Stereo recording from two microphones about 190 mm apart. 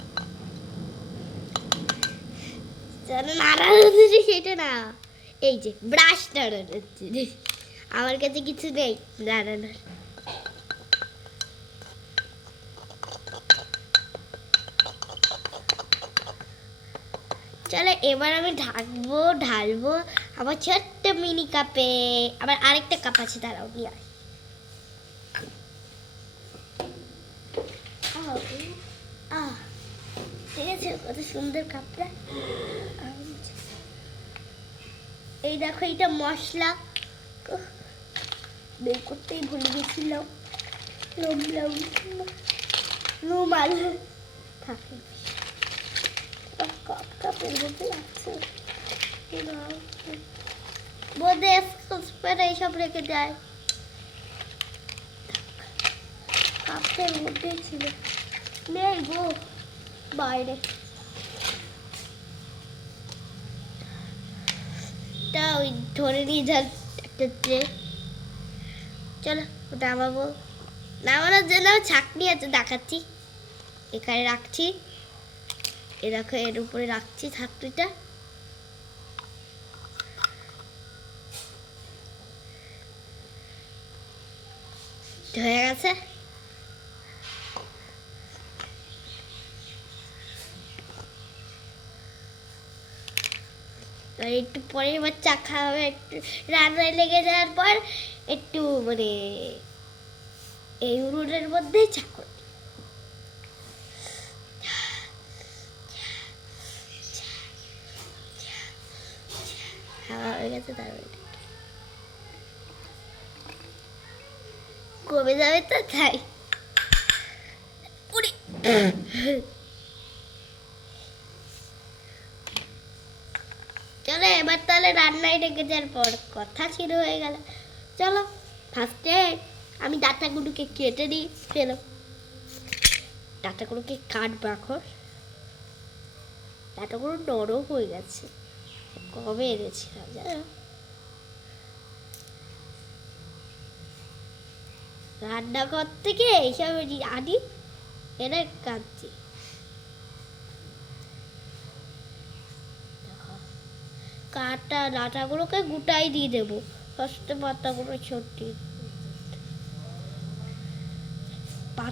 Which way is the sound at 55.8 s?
30° left (ahead or behind).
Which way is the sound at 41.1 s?
15° left (ahead or behind).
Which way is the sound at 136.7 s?
5° left (ahead or behind).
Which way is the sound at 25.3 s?
40° left (ahead or behind).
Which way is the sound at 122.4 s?
25° left (ahead or behind).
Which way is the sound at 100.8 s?
5° left (ahead or behind).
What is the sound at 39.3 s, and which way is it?
A child's voice, 20° left (ahead or behind).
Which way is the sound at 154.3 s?
Centre (ahead or behind).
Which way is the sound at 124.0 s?
Centre (ahead or behind).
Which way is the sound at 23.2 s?
Centre (ahead or behind).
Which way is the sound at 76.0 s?
Centre (ahead or behind).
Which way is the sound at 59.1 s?
35° left (ahead or behind).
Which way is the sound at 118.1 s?
Centre (ahead or behind).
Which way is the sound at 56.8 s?
30° left (ahead or behind).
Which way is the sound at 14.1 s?
30° left (ahead or behind).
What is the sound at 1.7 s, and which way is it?
Cutlery, 25° left (ahead or behind).